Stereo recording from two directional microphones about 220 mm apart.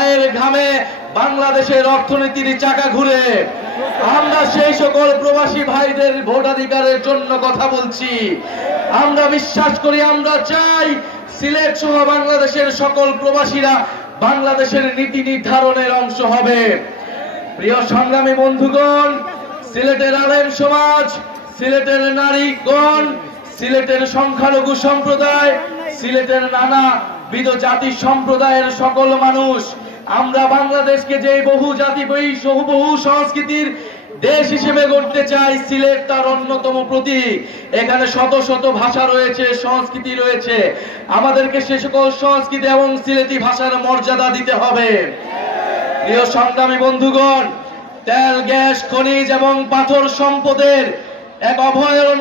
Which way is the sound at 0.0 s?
25° left (ahead or behind).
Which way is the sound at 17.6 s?
25° left (ahead or behind).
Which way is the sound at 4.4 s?
25° left (ahead or behind).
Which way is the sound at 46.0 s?
25° left (ahead or behind).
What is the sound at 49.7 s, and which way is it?
A man's voice, 70° left (ahead or behind).